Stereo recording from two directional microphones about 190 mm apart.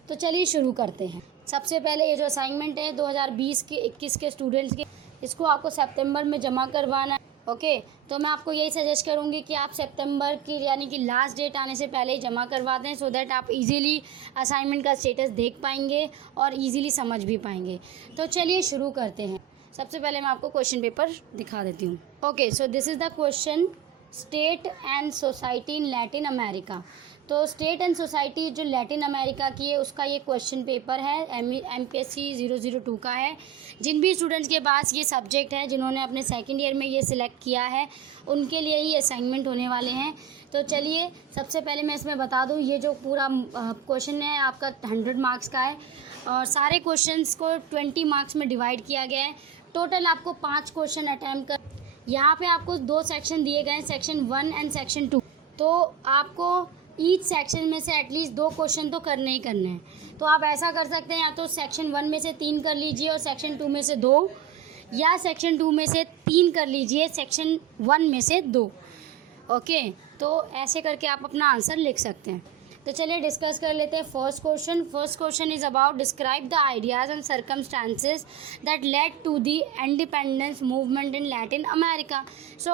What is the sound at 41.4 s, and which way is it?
A woman's voice, 25° right (ahead or behind).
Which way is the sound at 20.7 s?
45° right (ahead or behind).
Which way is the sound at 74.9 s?
30° right (ahead or behind).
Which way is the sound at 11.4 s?
25° right (ahead or behind).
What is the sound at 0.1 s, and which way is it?
A woman's voice, 20° right (ahead or behind).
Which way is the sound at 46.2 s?
30° right (ahead or behind).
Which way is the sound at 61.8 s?
15° right (ahead or behind).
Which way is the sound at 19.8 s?
35° right (ahead or behind).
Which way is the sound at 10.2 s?
20° right (ahead or behind).